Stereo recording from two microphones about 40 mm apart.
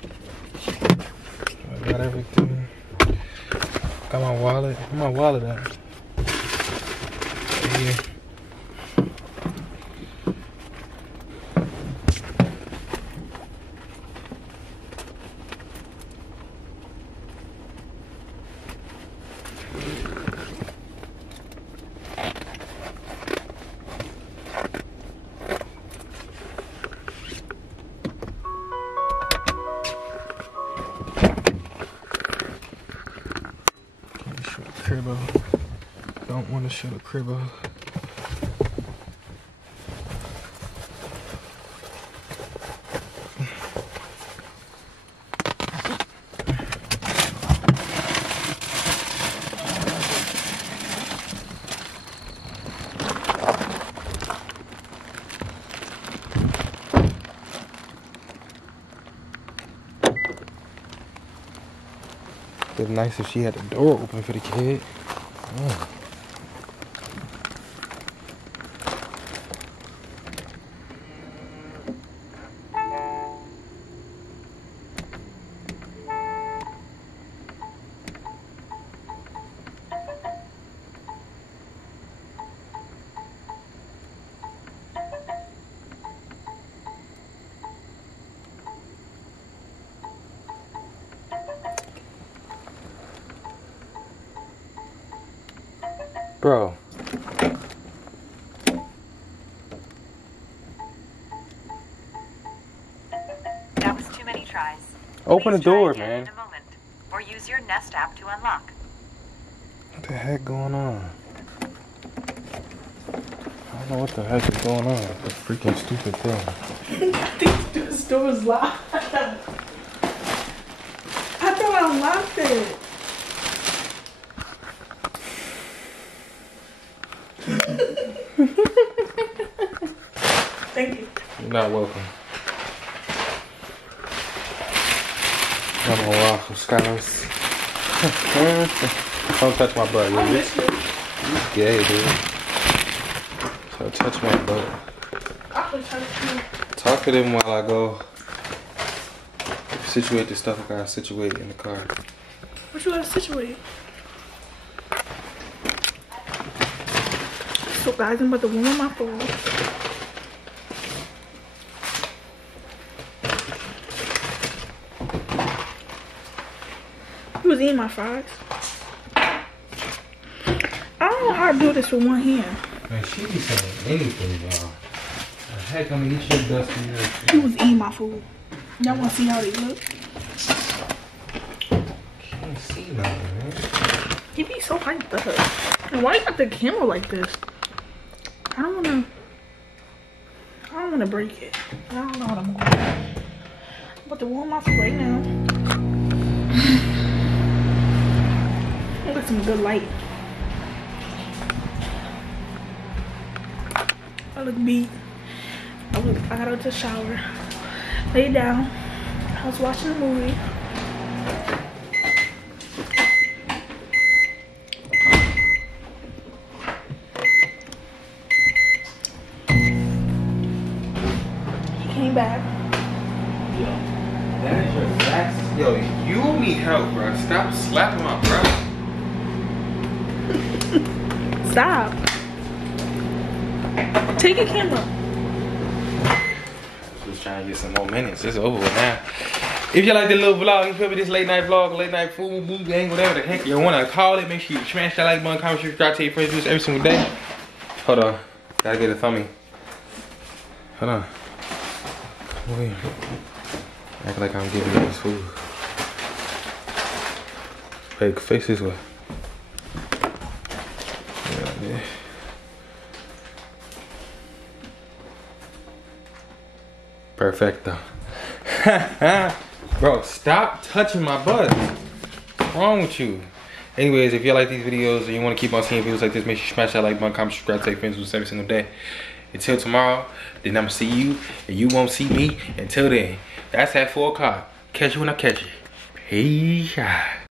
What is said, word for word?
I got everything. Got my wallet. Where my wallet at? Right here. Cribbo. Don't want to show the cribbo. It'd be nice if she had the door open for the kid. Mm. Bro. That was too many tries. Open the door, man. In a moment, or use your Nest app to unlock. What the heck going on? I don't know what the heck is going on. This freaking stupid thing. This door is locked. I thought I unlocked it. Thank you. You're not welcome. I'm gonna walk some Skylar's. Don't touch my butt, you You gay, dude. Don't touch my butt. Talk to them while I go situate the stuff I gotta situate in the car. What you gotta situate? So guys, I'm about to warm my phone. You was eating my fries. I don't know how to do this with one hand. Man, she be saying anything, y'all. The heck, I'm gonna eat your dust in your food. You was eating my food. Y'all wanna see how they look? Can't see nothing, man. You be so hyped up. And why you got the camera like this? I don't wanna, I don't wanna break it. I don't know what I'm gonna do. I'm about to warm my food right now. Look at some good light. I look beat. I look, I got out of the shower. Lay down. I was watching a movie. Back. Yo, that is your last. Yo, you need help, bro. Stop slapping my brother. Stop. Take a camera. Just trying to get some more minutes. It's over with now. If you like this little vlog, you feel me, this late night vlog, late night food, boo gang, whatever the heck you want to call it, make sure you smash that like button, comment, subscribe, tell your friends, do this every single day. Hold on. Gotta get a thumbie. Hold on. Wait. Act like I'm giving you this food. Wait, face this way. Yeah, yeah. Perfecto. Bro, stop touching my butt. What's wrong with you? Anyways, if you like these videos and you want to keep on seeing videos like this, make sure you smash that like button, comment, subscribe, tell your friends, do this every single day. Until tomorrow, then I'm gonna see you, and you won't see me. Until then, that's at four o'clock. Catch you when I catch you. Peace out.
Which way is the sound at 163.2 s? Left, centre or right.
Left.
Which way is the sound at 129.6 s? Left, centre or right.
Centre.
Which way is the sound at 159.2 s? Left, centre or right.
Left.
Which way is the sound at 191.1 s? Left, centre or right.
Centre.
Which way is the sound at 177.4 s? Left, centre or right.
Centre.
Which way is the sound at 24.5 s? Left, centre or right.
Centre.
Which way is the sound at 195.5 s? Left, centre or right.
Left.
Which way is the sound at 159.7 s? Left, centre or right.
Centre.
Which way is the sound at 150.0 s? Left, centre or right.
Centre.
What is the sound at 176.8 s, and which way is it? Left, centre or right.
Speech, right.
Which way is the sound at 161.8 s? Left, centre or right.
Left.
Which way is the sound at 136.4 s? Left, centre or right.
Left.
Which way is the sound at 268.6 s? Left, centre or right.
Centre.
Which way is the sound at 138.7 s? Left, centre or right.
Centre.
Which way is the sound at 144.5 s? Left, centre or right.
Centre.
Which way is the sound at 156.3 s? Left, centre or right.
Left.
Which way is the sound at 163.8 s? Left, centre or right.
Left.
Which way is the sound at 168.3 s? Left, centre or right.
Left.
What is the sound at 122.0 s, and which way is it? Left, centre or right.
Speech, centre.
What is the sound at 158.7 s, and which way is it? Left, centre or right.
Speech, centre.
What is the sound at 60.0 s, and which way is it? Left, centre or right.
Power windows, centre.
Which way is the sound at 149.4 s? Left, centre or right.
Centre.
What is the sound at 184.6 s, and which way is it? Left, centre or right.
Speech, centre.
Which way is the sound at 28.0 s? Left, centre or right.
Centre.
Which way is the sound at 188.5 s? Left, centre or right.
Centre.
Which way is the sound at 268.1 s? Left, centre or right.
Left.